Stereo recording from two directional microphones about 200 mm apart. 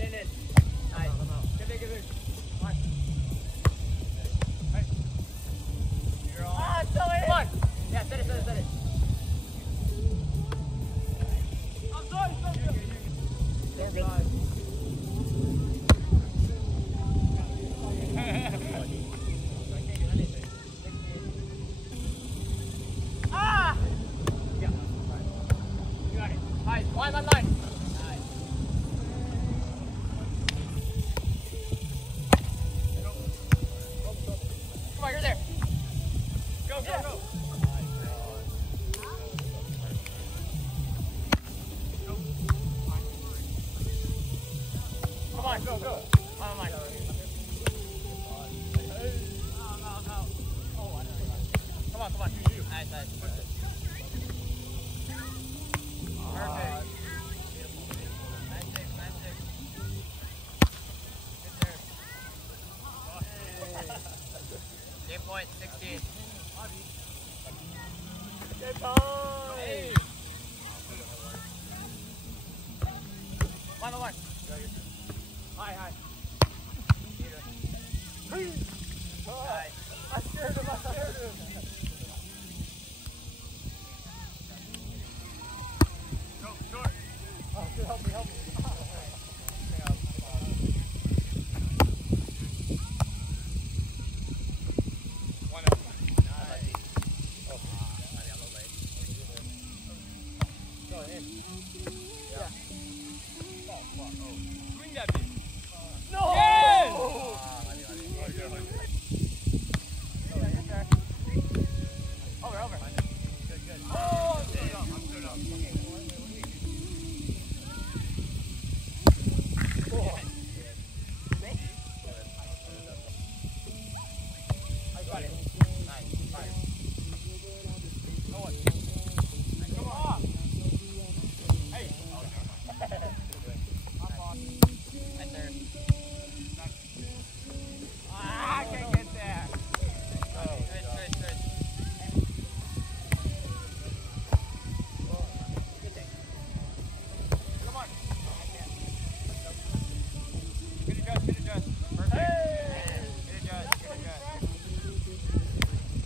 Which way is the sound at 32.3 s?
15° left (ahead or behind).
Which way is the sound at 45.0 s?
10° right (ahead or behind).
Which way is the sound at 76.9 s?
Centre (ahead or behind).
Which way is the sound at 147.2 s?
10° right (ahead or behind).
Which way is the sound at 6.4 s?
Centre (ahead or behind).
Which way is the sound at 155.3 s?
25° right (ahead or behind).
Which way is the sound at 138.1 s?
Centre (ahead or behind).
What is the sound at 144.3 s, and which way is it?
Music, 10° right (ahead or behind).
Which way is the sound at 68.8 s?
10° right (ahead or behind).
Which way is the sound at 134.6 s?
20° left (ahead or behind).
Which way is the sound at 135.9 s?
5° left (ahead or behind).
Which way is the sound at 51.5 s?
Centre (ahead or behind).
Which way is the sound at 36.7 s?
5° right (ahead or behind).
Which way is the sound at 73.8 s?
5° left (ahead or behind).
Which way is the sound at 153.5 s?
10° right (ahead or behind).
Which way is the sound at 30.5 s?
Centre (ahead or behind).